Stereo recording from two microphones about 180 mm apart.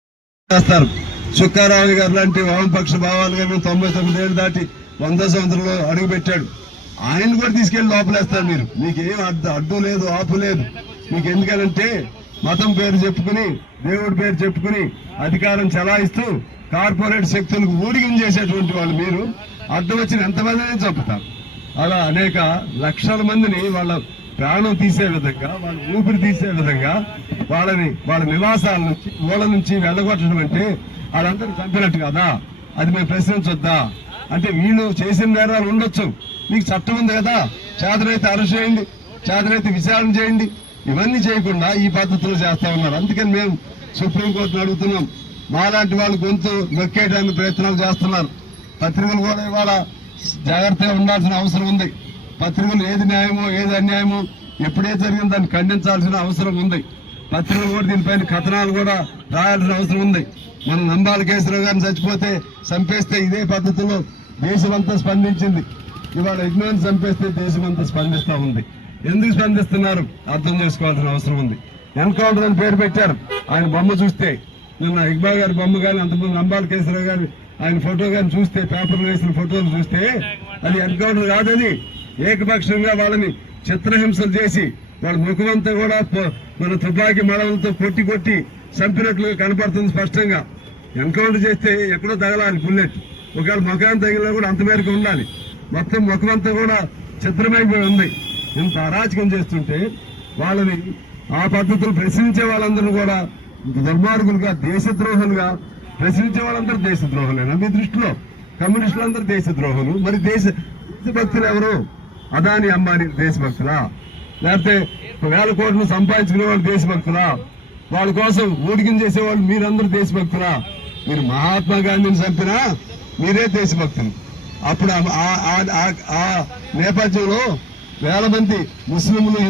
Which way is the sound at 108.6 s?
55° left (ahead or behind).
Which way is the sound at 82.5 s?
60° left (ahead or behind).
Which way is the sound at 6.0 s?
45° left (ahead or behind).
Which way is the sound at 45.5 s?
55° left (ahead or behind).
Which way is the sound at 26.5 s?
55° left (ahead or behind).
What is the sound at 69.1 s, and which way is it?
A man's voice, 55° left (ahead or behind).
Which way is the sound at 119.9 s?
55° left (ahead or behind).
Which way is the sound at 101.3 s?
60° left (ahead or behind).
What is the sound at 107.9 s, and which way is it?
Vehicle, 60° left (ahead or behind).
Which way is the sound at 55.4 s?
50° left (ahead or behind).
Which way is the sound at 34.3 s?
50° left (ahead or behind).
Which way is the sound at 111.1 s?
65° left (ahead or behind).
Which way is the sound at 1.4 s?
45° left (ahead or behind).